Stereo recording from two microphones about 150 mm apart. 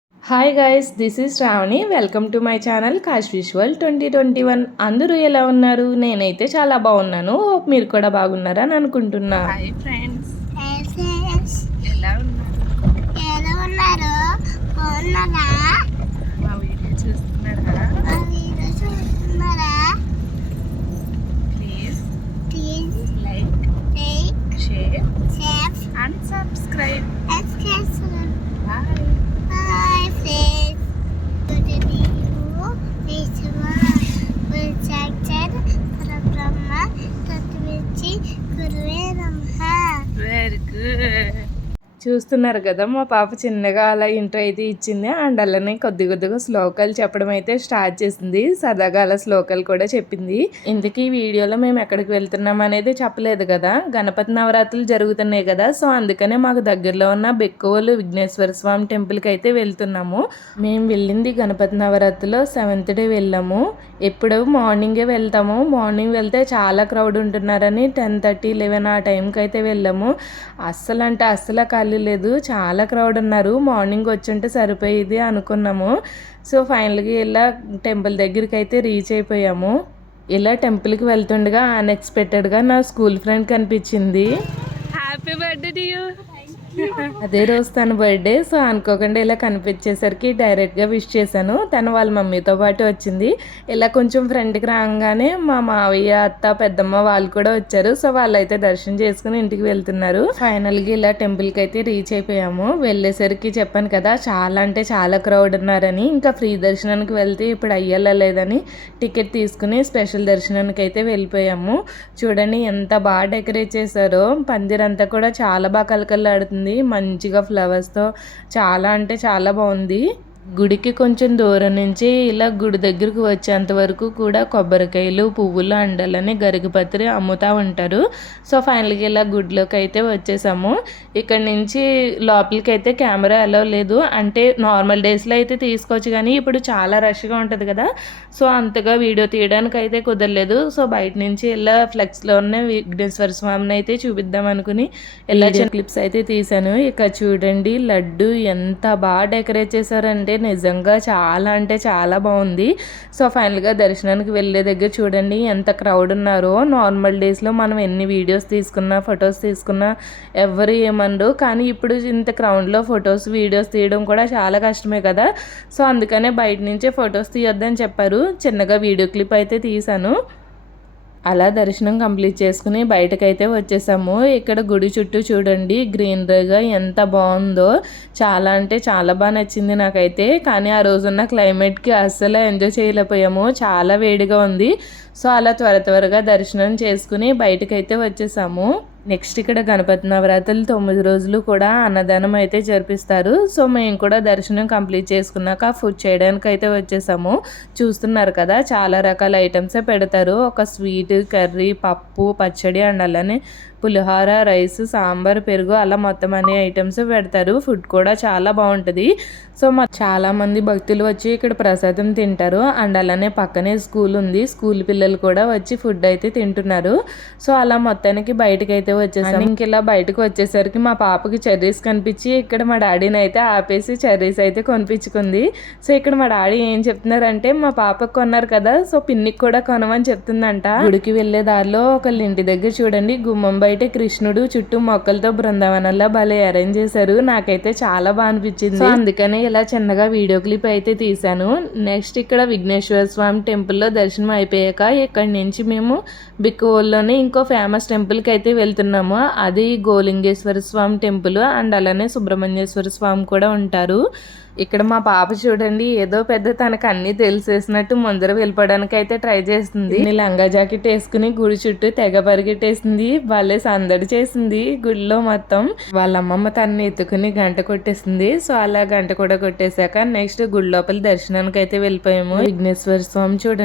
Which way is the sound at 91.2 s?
35° left (ahead or behind).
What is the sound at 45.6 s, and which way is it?
A woman's voice, 25° left (ahead or behind).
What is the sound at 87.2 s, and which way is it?
A woman's voice, 35° left (ahead or behind).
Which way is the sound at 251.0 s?
30° left (ahead or behind).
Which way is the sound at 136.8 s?
35° left (ahead or behind).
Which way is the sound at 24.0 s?
15° left (ahead or behind).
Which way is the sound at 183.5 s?
35° left (ahead or behind).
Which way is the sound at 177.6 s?
35° left (ahead or behind).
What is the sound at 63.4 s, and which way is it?
A woman's voice, 20° left (ahead or behind).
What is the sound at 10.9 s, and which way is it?
Music, 5° left (ahead or behind).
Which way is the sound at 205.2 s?
40° left (ahead or behind).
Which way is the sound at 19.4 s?
15° left (ahead or behind).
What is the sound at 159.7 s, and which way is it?
A woman's voice, 35° left (ahead or behind).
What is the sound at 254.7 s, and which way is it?
A woman's voice, 25° left (ahead or behind).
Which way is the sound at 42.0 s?
25° left (ahead or behind).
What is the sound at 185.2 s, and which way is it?
Speech, 30° left (ahead or behind).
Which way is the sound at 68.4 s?
30° left (ahead or behind).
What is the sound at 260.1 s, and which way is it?
A woman's voice, 35° left (ahead or behind).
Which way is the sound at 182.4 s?
35° left (ahead or behind).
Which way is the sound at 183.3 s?
20° left (ahead or behind).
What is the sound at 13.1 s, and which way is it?
Child singing, 10° left (ahead or behind).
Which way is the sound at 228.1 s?
35° left (ahead or behind).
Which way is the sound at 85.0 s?
15° right (ahead or behind).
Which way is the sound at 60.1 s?
30° left (ahead or behind).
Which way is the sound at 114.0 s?
30° left (ahead or behind).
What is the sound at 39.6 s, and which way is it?
Vehicle, 5° left (ahead or behind).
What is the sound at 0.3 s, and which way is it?
A woman's voice, 30° left (ahead or behind).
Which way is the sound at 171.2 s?
35° left (ahead or behind).